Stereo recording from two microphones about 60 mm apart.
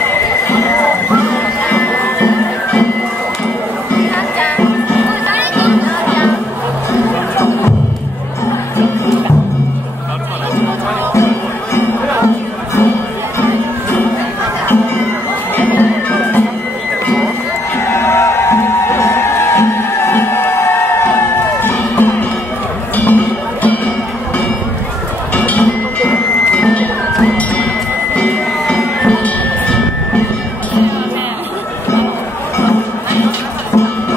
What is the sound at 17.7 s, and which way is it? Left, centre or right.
Music, left.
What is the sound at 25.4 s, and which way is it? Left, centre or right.
Music, left.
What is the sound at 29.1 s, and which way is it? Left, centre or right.
Music, left.